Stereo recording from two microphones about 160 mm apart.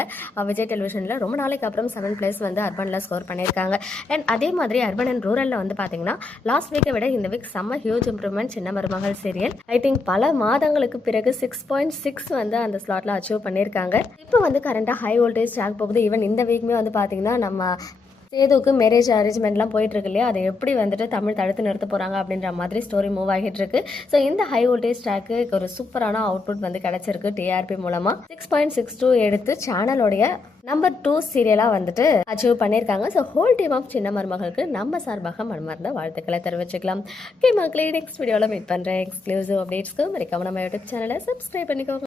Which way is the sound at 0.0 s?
15° left (ahead or behind).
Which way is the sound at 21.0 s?
5° left (ahead or behind).